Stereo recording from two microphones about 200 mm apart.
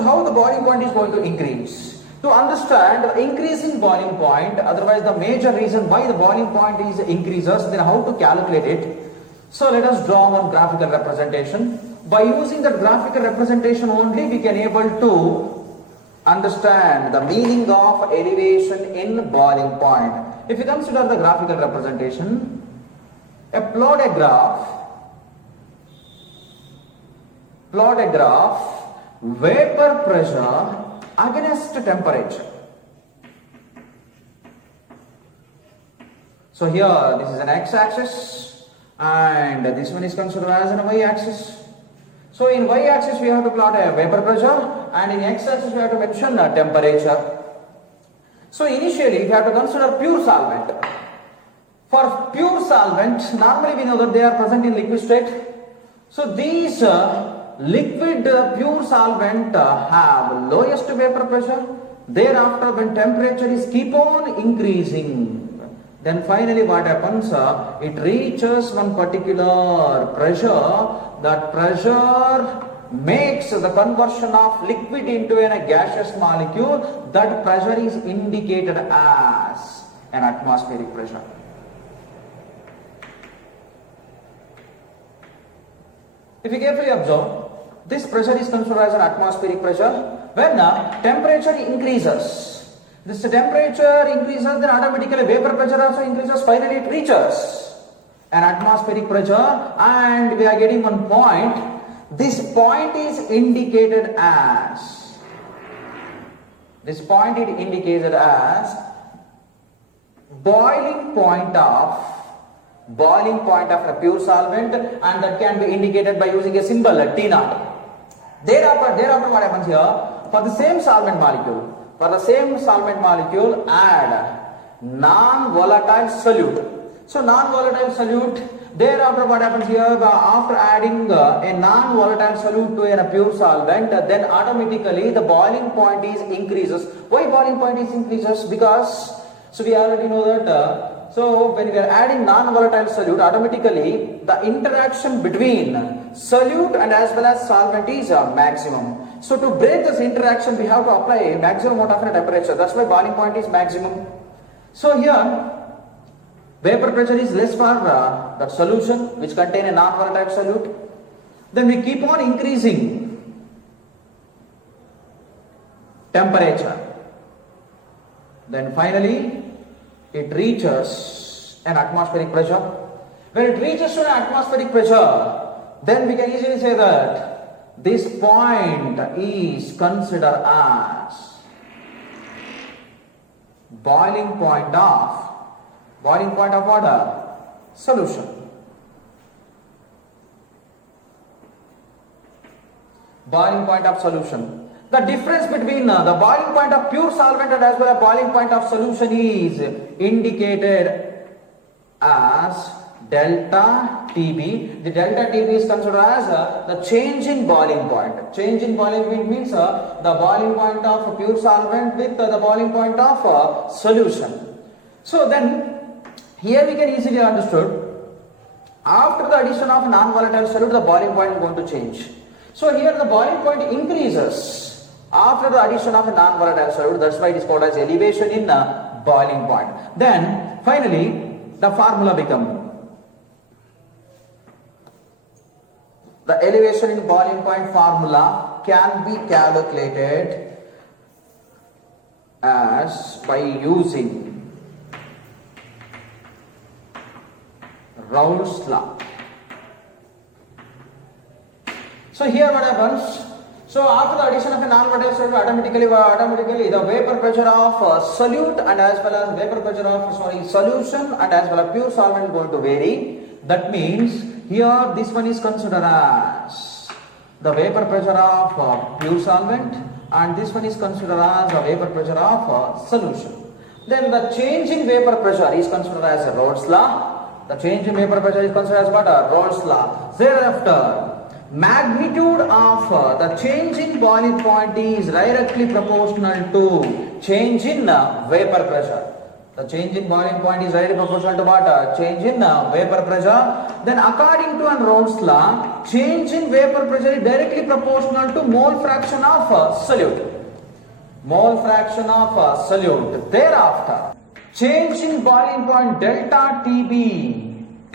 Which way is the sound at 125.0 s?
55° left (ahead or behind).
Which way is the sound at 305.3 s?
55° left (ahead or behind).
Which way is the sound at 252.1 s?
55° left (ahead or behind).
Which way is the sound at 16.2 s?
55° left (ahead or behind).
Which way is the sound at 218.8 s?
55° left (ahead or behind).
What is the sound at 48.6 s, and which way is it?
A man's voice, 55° left (ahead or behind).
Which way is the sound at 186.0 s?
55° left (ahead or behind).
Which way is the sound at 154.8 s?
55° left (ahead or behind).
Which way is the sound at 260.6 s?
50° left (ahead or behind).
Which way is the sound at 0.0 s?
55° left (ahead or behind).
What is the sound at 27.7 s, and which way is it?
A woman's voice, 55° left (ahead or behind).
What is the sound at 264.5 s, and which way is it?
A man's voice, 55° left (ahead or behind).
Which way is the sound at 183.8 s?
55° left (ahead or behind).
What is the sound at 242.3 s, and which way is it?
A man's voice, 55° left (ahead or behind).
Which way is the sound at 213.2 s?
55° left (ahead or behind).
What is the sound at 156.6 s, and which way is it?
Speech, 55° left (ahead or behind).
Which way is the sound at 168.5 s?
55° left (ahead or behind).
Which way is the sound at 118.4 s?
55° left (ahead or behind).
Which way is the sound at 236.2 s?
55° left (ahead or behind).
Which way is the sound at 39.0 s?
55° left (ahead or behind).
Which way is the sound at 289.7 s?
55° left (ahead or behind).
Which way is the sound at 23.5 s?
55° left (ahead or behind).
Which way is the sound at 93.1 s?
50° left (ahead or behind).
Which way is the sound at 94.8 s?
55° left (ahead or behind).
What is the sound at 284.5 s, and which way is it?
A man's voice, 50° left (ahead or behind).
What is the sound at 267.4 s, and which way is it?
A man's voice, 55° left (ahead or behind).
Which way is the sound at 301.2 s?
55° left (ahead or behind).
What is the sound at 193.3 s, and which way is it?
A man's voice, 55° left (ahead or behind).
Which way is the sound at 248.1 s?
55° left (ahead or behind).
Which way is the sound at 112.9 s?
50° left (ahead or behind).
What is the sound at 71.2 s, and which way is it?
A man's voice, 55° left (ahead or behind).